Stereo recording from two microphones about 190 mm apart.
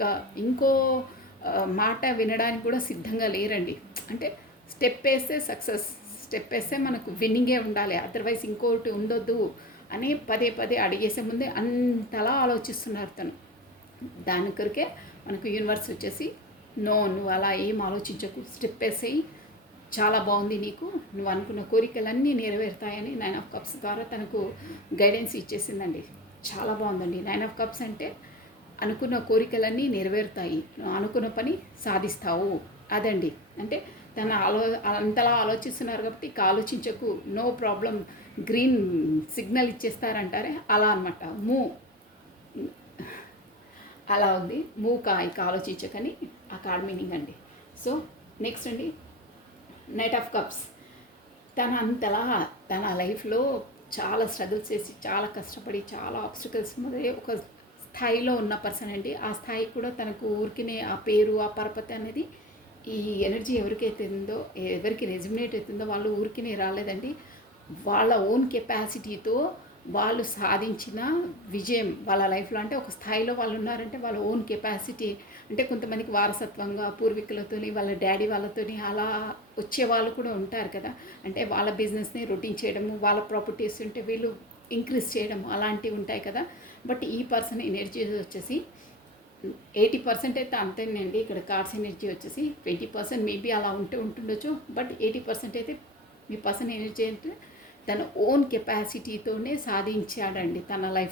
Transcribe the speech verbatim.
ఇంకో మాట వినడానికి కూడా సిద్ధంగా లేరండి. అంటే స్టెప్ వేస్తే సక్సెస్, స్టెప్ వేస్తే మనకు విన్నింగే ఉండాలి, అదర్వైజ్ ఇంకోటి ఉండొద్దు అని పదే పదే అడిగేసే ముందే అంతలా ఆలోచిస్తున్నారు తను. దాని కొరికే మనకు యూనివర్స్ వచ్చేసి నో, నువ్వు అలా ఏం ఆలోచించకు, స్టెప్ వేసేయి, చాలా బాగుంది నీకు, నువ్వు అనుకున్న కోరికలన్నీ నెరవేరుతాయని నైన్ ఆఫ్ కప్స్ ద్వారా తనకు గైడెన్స్ ఇచ్చేసిందండి. చాలా బాగుందండి. నైన్ ఆఫ్ కప్స్ అంటే అనుకున్న కోరికలన్నీ నెరవేరుతాయి, నువ్వు అనుకున్న పని సాధిస్తావు, అదండి. అంటే తన ఆలో అంతలా ఆలోచిస్తున్నారు కాబట్టి ఇక ఆలోచించకు, నో ప్రాబ్లం, గ్రీన్ సిగ్నల్ ఇచ్చేస్తారంటారే అలా అనమాట. మూవ్ అలా ఉంది, మూవ్ కా, ఇక ఆలోచించకని ఆ కార్డ్ మీనింగ్ అండి. సో నెక్స్ట్ అండి, నైట్ ఆఫ్ కప్స్. తన అంతలా తన లైఫ్లో చాలా స్ట్రగుల్స్ చేసి, చాలా కష్టపడి, చాలా ఆబ్స్టికల్స్ మీద ఒక స్థాయిలో ఉన్న పర్సన్ అండి. ఆ స్థాయి కూడా తనకు ఊరికినే ఆ పేరు, ఆ పరపతి అనేది, ఈ ఎనర్జీ ఎవరికైతే ఉందో, ఎవరికి రెజ్యుమినేట్ అవుతుందో వాళ్ళు ఊరికినే రాలేదండి. వాళ్ళ ఓన్ కెపాసిటీతో వాళ్ళు సాధించిన విజయం వాళ్ళ లైఫ్లో. అంటే ఒక స్థాయిలో వాళ్ళు ఉన్నారంటే వాళ్ళ ఓన్ కెపాసిటీ. అంటే కొంతమందికి వారసత్వంగా పూర్వీకులతోని, వాళ్ళ డాడీ వాళ్ళతోని అలా వచ్చే వాళ్ళు కూడా ఉంటారు కదా. అంటే వాళ్ళ బిజినెస్ని రొటీన్ చేయడము, వాళ్ళ ప్రాపర్టీస్ ఉంటే వీళ్ళు ఇంక్రీజ్ చేయడము, అలాంటివి ఉంటాయి కదా. బట్ ఈ పర్సన్ ఎనర్జీ వచ్చేసి ఎయిటీ పర్సెంట్ అయితే అంతేనండి. ఇక్కడ కార్డ్స్ ఎనర్జీ వచ్చేసి ట్వంటీ పర్సెంట్ మేబీ అలా ఉంటే ఉంటుండొచ్చు, బట్ ఎయిటీ పర్సెంట్ అయితే మీ పర్సన్ ఎనర్జీ అంటే తన ఓన్ కెపాసిటీతోనే సాధించాడండి తన లైఫ్.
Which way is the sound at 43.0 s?
50° left (ahead or behind).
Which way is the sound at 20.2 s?
50° left (ahead or behind).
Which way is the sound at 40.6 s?
50° left (ahead or behind).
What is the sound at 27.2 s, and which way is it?
A woman's voice, 50° left (ahead or behind).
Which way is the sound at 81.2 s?
50° left (ahead or behind).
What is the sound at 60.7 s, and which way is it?
A woman's voice, 50° left (ahead or behind).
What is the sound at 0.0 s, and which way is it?
A woman's voice, 50° left (ahead or behind).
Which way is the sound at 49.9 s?
45° left (ahead or behind).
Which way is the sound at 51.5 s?
45° left (ahead or behind).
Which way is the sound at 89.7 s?
50° left (ahead or behind).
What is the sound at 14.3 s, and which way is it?
A woman's voice, 50° left (ahead or behind).